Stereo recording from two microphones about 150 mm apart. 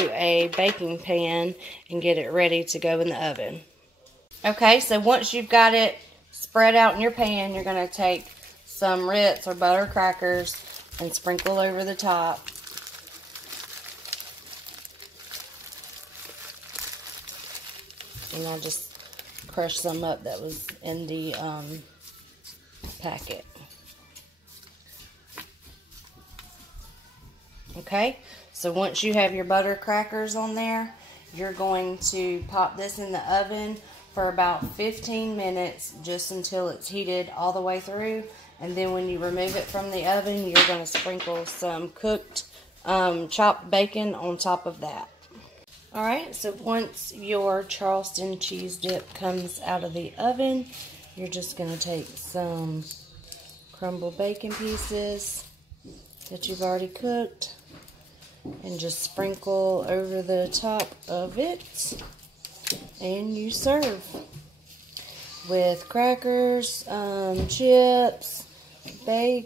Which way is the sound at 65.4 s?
25° right (ahead or behind).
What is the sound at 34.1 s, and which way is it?
A woman's voice, 30° left (ahead or behind).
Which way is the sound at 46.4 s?
15° right (ahead or behind).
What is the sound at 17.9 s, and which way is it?
Frying, 35° right (ahead or behind).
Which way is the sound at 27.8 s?
5° right (ahead or behind).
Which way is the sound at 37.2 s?
25° left (ahead or behind).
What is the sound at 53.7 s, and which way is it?
Speech, 15° right (ahead or behind).